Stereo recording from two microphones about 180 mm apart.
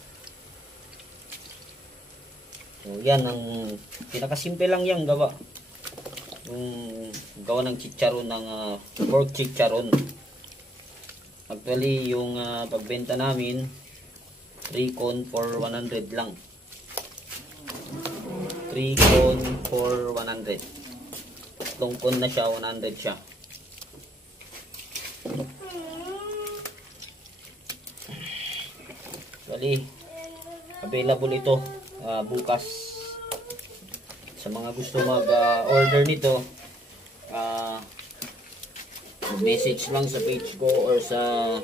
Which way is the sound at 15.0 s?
10° right (ahead or behind).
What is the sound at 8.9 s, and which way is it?
Speech, 15° right (ahead or behind).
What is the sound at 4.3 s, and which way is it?
Speech, centre (ahead or behind).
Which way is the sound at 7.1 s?
5° right (ahead or behind).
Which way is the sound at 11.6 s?
5° right (ahead or behind).